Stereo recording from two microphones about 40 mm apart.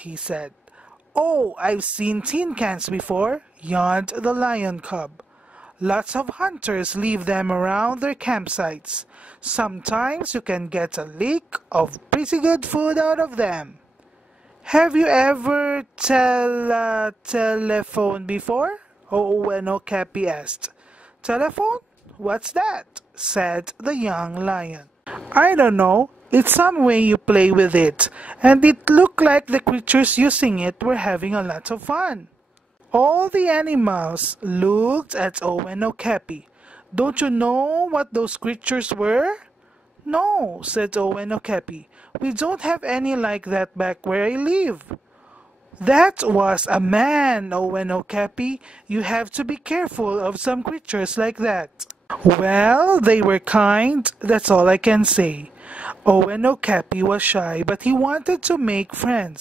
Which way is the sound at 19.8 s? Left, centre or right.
Right.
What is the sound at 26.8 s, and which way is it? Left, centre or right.
A woman's voice, right.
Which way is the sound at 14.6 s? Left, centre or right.
Centre.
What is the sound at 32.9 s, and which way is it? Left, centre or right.
A woman's voice, right.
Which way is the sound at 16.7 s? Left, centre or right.
Right.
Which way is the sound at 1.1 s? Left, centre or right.
Right.